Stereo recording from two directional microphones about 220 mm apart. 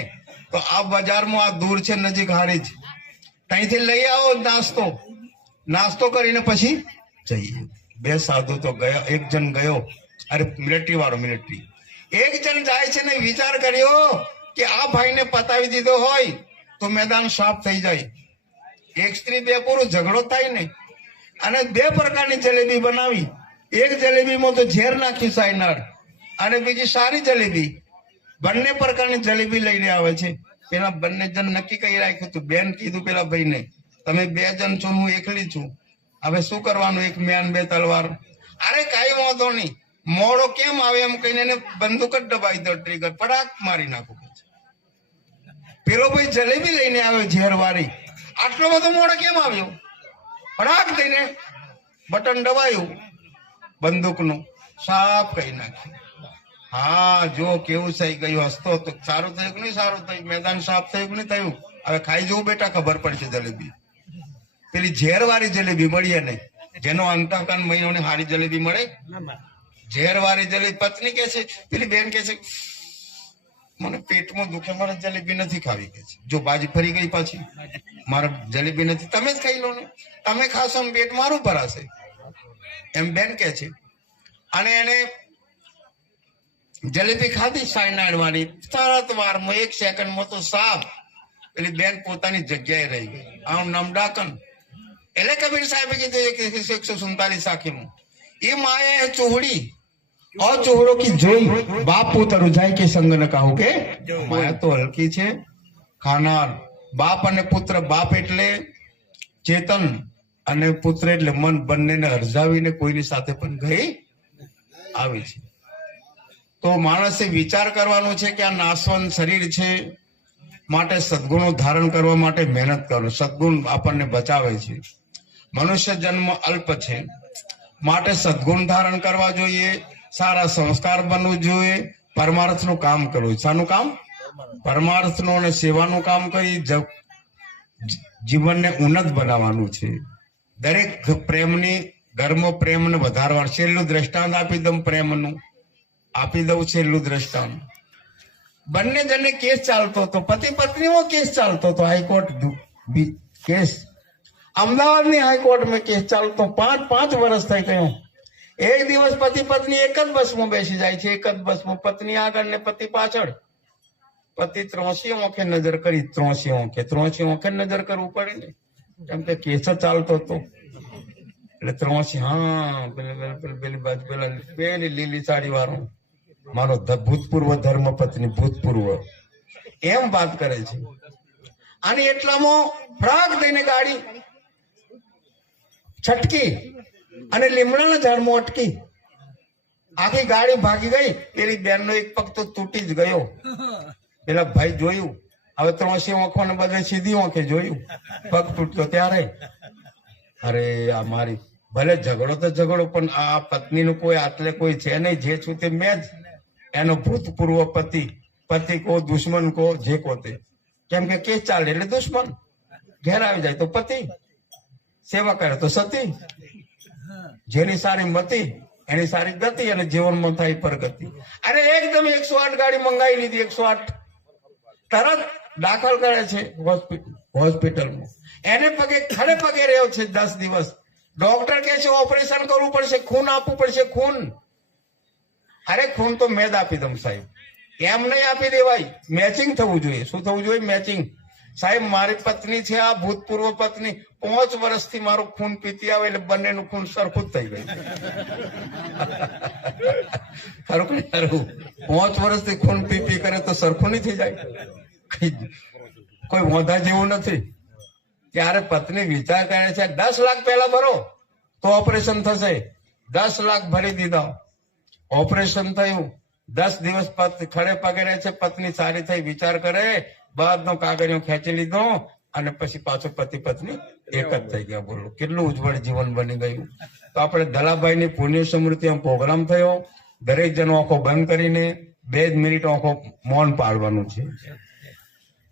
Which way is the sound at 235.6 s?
15° left (ahead or behind).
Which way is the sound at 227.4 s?
55° right (ahead or behind).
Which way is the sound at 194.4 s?
10° left (ahead or behind).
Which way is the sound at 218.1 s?
15° left (ahead or behind).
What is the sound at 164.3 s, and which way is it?
A man's voice, 10° left (ahead or behind).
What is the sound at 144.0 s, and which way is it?
A man's voice, 55° right (ahead or behind).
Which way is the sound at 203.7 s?
10° left (ahead or behind).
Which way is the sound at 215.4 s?
55° right (ahead or behind).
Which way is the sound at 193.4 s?
55° right (ahead or behind).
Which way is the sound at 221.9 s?
15° left (ahead or behind).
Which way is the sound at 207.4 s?
15° left (ahead or behind).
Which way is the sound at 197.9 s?
50° right (ahead or behind).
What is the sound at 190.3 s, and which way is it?
A man's voice, 15° left (ahead or behind).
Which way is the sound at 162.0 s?
10° left (ahead or behind).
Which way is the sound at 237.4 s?
55° right (ahead or behind).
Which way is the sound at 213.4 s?
15° left (ahead or behind).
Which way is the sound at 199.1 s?
55° right (ahead or behind).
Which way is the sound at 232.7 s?
10° left (ahead or behind).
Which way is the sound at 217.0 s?
50° right (ahead or behind).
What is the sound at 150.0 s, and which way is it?
A man's voice, 55° right (ahead or behind).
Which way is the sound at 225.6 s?
15° left (ahead or behind).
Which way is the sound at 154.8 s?
10° left (ahead or behind).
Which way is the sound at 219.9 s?
15° left (ahead or behind).